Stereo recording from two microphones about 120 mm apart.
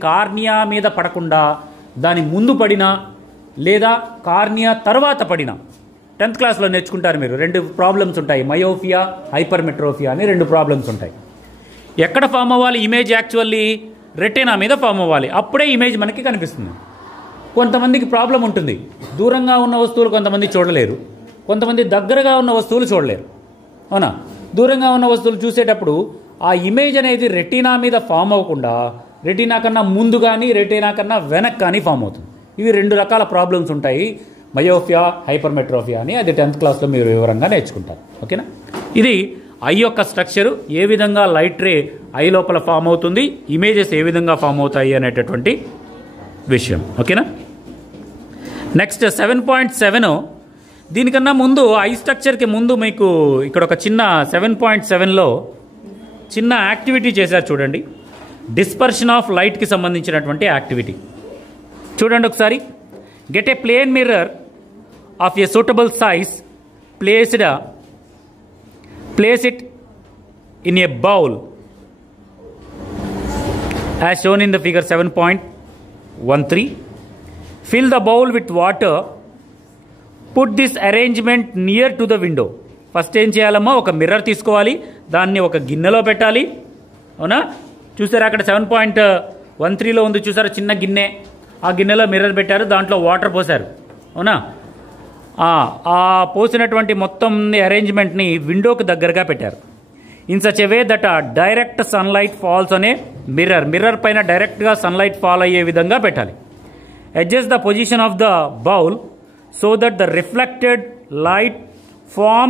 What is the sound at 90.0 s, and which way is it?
A man's voice, 10° left (ahead or behind).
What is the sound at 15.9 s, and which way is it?
Speech, 25° left (ahead or behind).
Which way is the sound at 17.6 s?
25° left (ahead or behind).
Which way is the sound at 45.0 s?
5° right (ahead or behind).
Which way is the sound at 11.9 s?
5° left (ahead or behind).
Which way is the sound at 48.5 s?
5° right (ahead or behind).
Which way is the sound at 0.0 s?
15° left (ahead or behind).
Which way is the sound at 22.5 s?
25° left (ahead or behind).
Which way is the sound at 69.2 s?
10° right (ahead or behind).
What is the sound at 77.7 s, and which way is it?
A man's voice, 10° right (ahead or behind).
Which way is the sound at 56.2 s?
Centre (ahead or behind).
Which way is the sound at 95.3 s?
10° right (ahead or behind).